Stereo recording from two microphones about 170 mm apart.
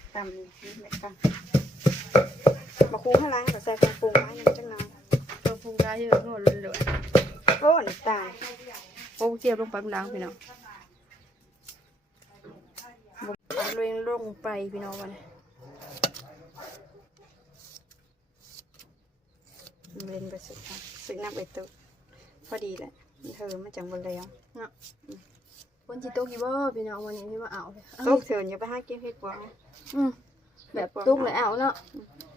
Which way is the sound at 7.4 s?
40° left (ahead or behind).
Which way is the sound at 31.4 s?
20° left (ahead or behind).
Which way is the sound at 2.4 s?
30° left (ahead or behind).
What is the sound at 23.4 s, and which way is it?
Speech, 5° right (ahead or behind).